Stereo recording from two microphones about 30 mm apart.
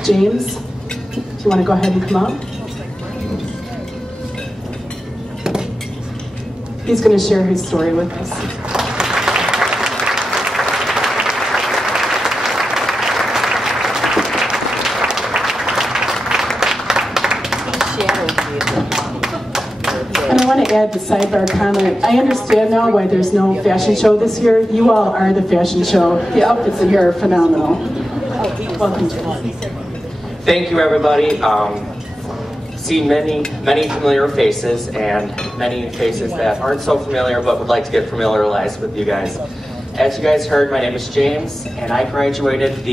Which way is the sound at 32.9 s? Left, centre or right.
Centre.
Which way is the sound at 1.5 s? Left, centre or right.
Centre.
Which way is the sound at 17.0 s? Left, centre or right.
Centre.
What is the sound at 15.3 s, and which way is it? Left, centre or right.
Applause, centre.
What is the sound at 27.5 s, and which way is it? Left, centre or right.
Speech, centre.